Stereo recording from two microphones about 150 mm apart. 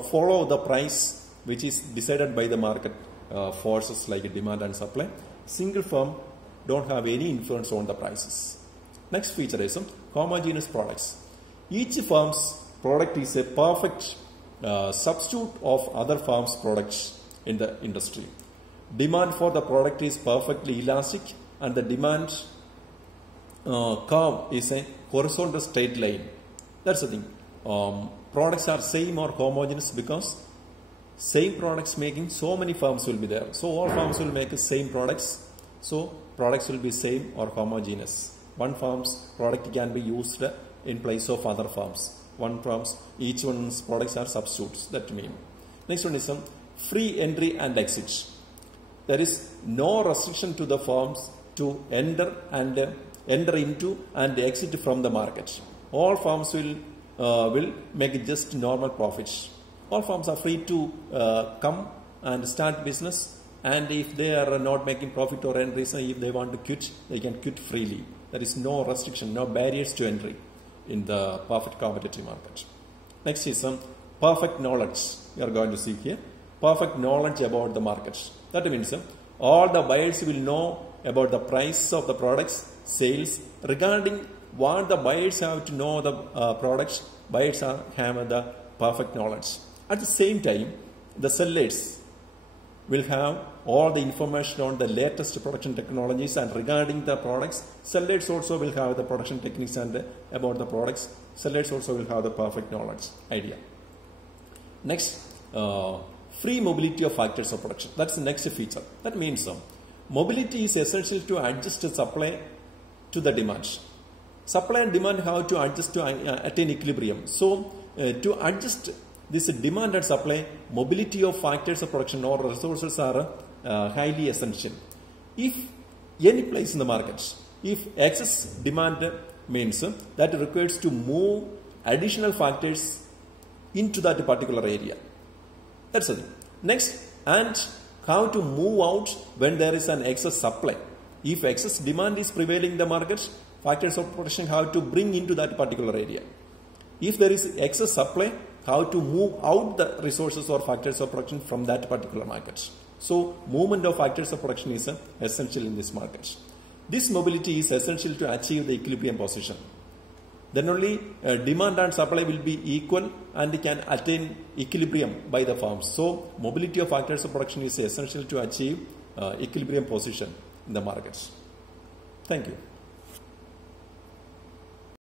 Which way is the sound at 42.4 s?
30° left (ahead or behind).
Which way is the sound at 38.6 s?
30° left (ahead or behind).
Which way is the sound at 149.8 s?
30° left (ahead or behind).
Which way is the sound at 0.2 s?
30° left (ahead or behind).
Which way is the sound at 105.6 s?
30° left (ahead or behind).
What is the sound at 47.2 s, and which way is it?
A man's voice, 30° left (ahead or behind).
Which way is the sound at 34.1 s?
30° left (ahead or behind).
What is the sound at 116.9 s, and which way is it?
A man's voice, 30° left (ahead or behind).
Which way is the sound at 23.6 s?
30° left (ahead or behind).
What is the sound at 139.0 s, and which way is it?
A man's voice, 30° left (ahead or behind).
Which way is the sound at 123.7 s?
30° left (ahead or behind).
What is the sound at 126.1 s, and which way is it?
A man's voice, 30° left (ahead or behind).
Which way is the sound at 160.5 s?
30° left (ahead or behind).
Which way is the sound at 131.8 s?
30° left (ahead or behind).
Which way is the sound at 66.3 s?
35° left (ahead or behind).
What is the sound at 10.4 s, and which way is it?
A man's voice, 30° left (ahead or behind).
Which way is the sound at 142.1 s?
35° left (ahead or behind).